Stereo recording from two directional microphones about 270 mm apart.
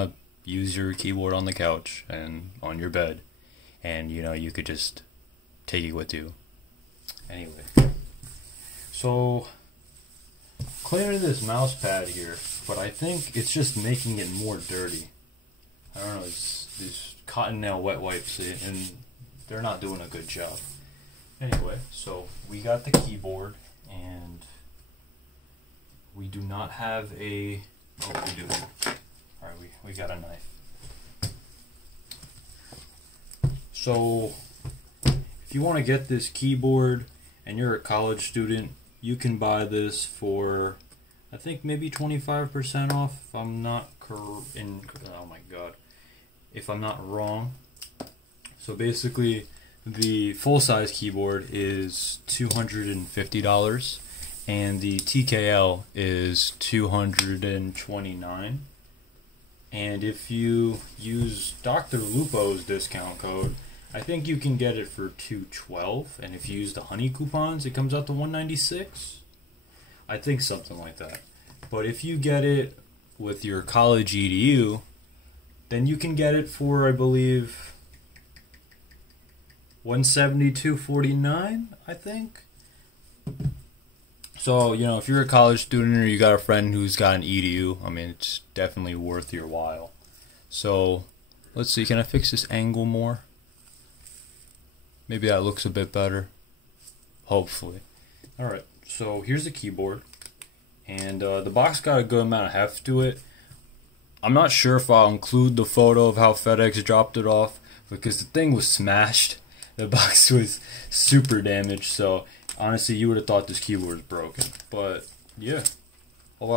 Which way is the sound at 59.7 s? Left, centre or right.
Left.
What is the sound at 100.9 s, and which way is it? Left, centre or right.
Speech, left.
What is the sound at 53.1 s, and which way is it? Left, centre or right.
Speech, left.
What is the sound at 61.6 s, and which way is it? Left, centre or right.
Speech, left.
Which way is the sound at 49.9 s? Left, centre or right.
Left.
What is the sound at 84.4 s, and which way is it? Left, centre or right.
Speech, left.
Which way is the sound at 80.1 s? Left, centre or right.
Left.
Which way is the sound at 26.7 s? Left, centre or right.
Centre.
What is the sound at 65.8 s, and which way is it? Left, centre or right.
Speech, left.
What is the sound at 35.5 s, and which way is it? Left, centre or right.
Speech, left.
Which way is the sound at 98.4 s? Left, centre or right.
Left.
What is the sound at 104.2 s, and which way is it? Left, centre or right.
Speech, left.